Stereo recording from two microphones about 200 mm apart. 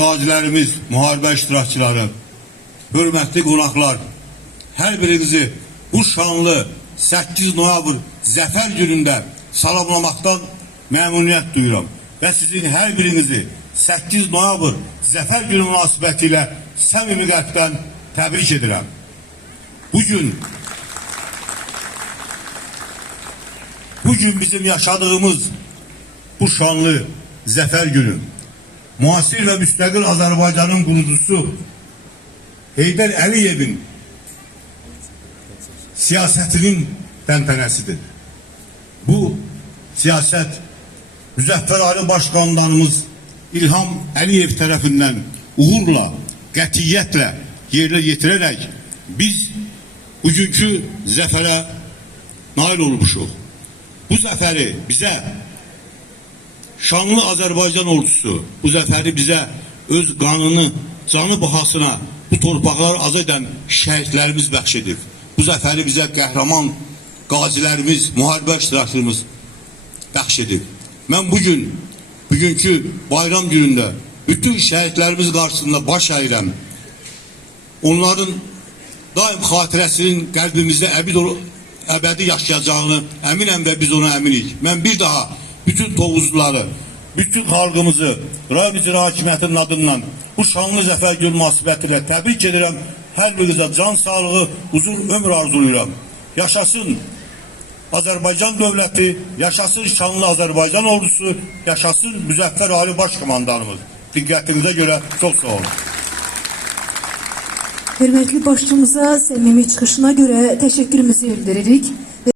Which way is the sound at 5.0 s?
30° left (ahead or behind).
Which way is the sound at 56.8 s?
35° left (ahead or behind).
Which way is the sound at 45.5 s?
45° left (ahead or behind).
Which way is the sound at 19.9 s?
35° left (ahead or behind).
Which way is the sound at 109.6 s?
10° left (ahead or behind).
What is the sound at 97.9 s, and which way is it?
A man's voice, 30° left (ahead or behind).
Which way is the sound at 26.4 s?
40° left (ahead or behind).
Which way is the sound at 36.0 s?
50° left (ahead or behind).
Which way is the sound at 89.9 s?
30° left (ahead or behind).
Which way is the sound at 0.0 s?
35° left (ahead or behind).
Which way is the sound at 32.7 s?
50° left (ahead or behind).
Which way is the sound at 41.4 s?
55° left (ahead or behind).